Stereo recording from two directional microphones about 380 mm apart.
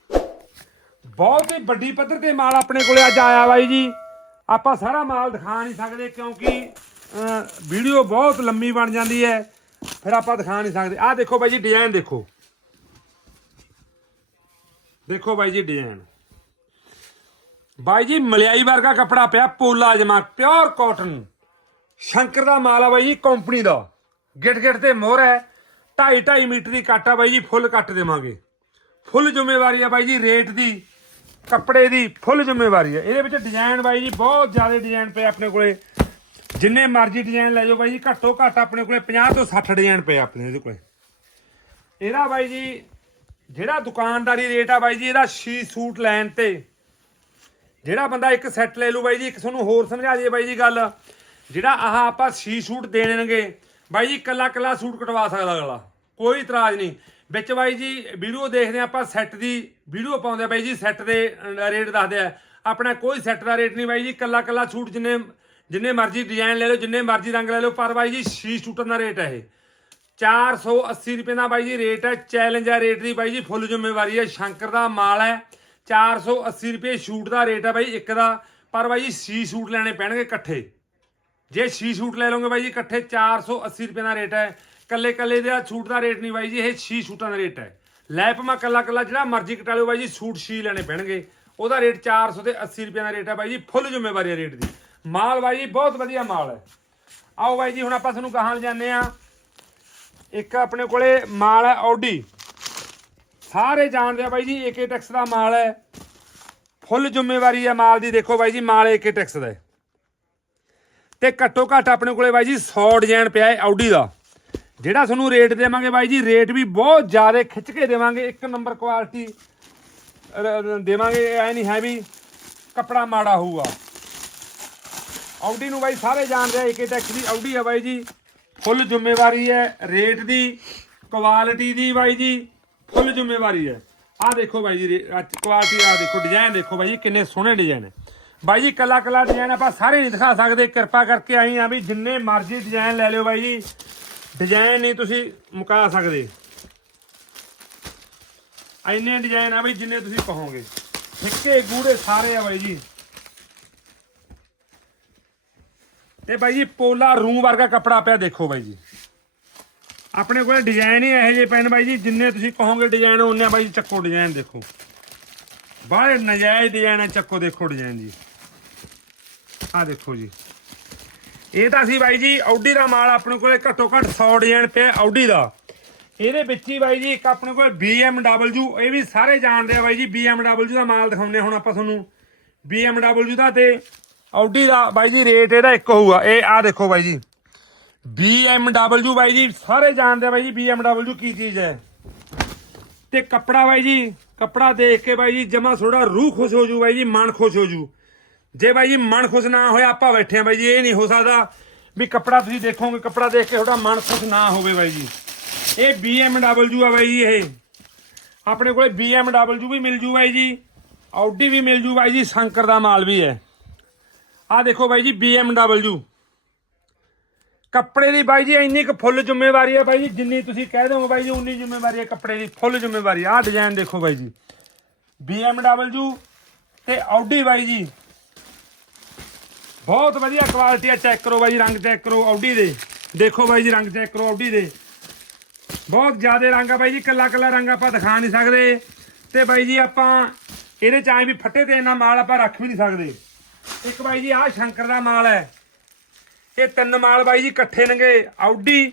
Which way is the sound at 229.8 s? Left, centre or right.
Centre.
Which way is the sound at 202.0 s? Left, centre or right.
Centre.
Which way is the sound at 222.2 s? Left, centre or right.
Centre.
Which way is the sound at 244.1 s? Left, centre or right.
Right.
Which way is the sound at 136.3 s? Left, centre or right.
Centre.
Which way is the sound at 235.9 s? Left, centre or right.
Right.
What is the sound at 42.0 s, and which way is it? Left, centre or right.
A man's voice, centre.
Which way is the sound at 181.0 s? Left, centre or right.
Right.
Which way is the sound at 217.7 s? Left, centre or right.
Centre.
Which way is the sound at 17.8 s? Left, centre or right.
Centre.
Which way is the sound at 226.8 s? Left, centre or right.
Centre.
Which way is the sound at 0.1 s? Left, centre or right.
Centre.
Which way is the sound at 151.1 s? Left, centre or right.
Centre.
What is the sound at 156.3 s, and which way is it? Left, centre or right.
Speech, right.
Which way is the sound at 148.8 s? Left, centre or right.
Centre.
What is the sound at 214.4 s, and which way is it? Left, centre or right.
Speech, centre.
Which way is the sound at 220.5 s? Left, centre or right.
Centre.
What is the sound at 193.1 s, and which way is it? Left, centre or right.
Speech, centre.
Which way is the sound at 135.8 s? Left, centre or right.
Centre.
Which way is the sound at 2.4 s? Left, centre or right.
Centre.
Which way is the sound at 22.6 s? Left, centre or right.
Centre.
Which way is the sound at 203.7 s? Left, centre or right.
Centre.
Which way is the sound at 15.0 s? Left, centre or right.
Centre.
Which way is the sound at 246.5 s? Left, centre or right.
Right.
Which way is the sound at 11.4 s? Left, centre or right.
Centre.